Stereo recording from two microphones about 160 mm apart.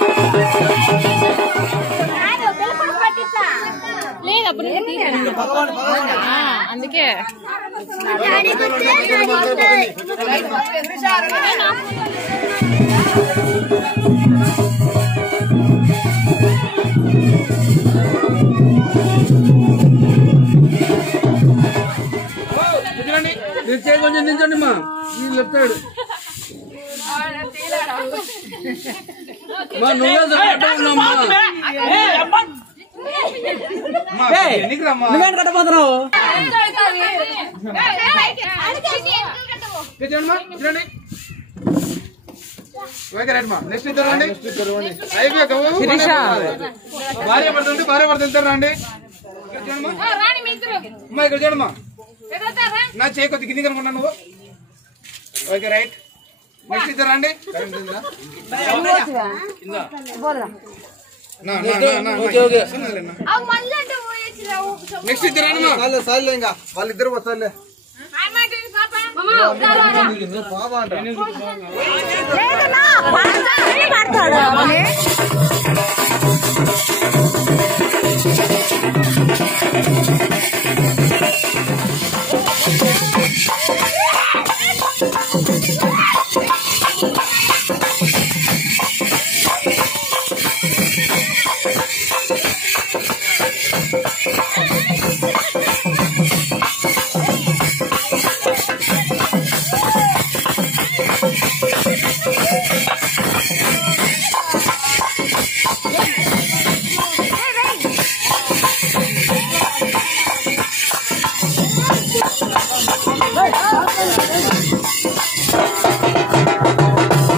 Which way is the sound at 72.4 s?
20° left (ahead or behind).